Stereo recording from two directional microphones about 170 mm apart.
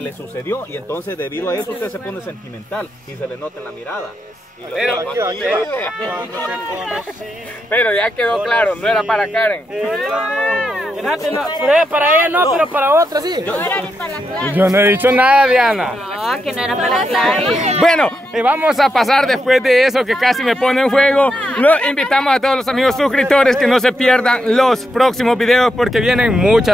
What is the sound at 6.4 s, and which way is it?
Speech, 5° right (ahead or behind).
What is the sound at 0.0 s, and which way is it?
Speech, 15° left (ahead or behind).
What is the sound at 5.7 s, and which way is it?
Speech, 10° left (ahead or behind).